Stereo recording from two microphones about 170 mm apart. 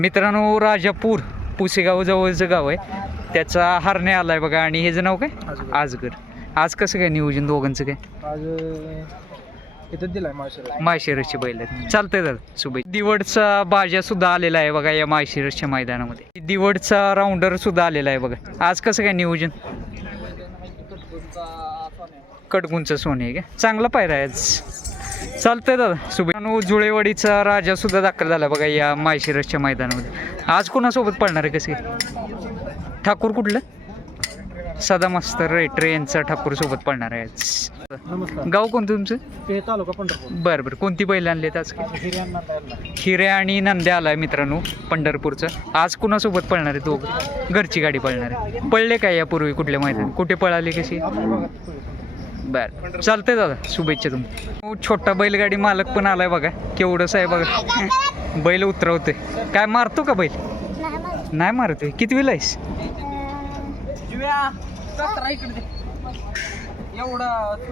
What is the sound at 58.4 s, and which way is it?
Speech, centre (ahead or behind).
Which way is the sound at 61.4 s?
5° right (ahead or behind).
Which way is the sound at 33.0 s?
5° right (ahead or behind).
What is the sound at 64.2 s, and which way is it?
Speech, 15° left (ahead or behind).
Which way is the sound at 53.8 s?
15° right (ahead or behind).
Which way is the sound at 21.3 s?
Centre (ahead or behind).